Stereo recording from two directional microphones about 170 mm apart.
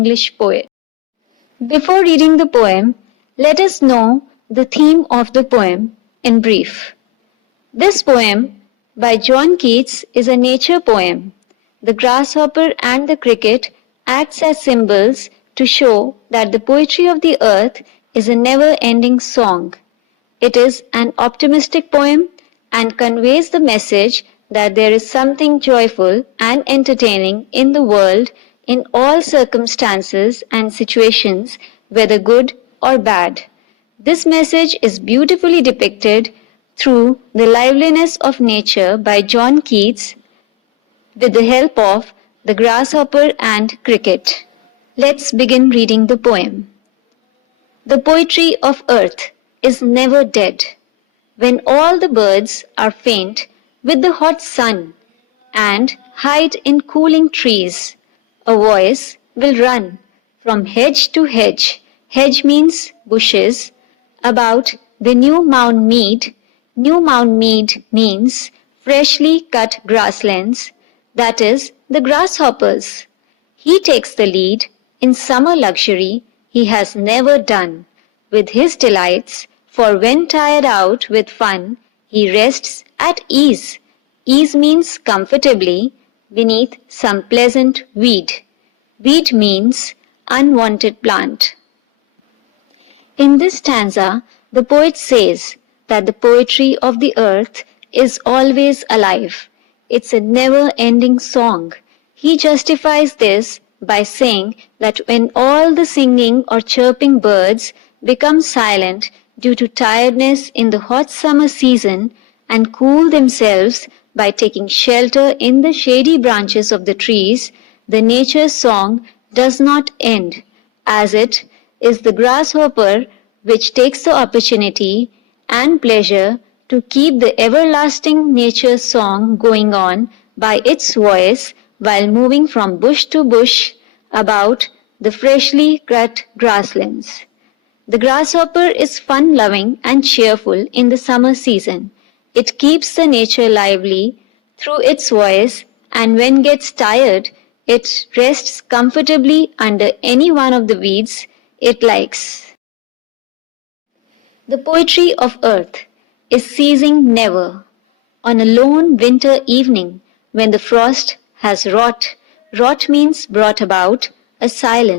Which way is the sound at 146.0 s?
35° left (ahead or behind).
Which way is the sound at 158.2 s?
40° right (ahead or behind).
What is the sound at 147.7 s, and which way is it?
A woman's voice, 40° left (ahead or behind).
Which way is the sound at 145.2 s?
40° right (ahead or behind).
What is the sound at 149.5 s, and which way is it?
A woman's voice, 40° left (ahead or behind).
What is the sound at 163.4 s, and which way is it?
Speech, 40° right (ahead or behind).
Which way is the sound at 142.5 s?
35° right (ahead or behind).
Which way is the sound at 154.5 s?
45° right (ahead or behind).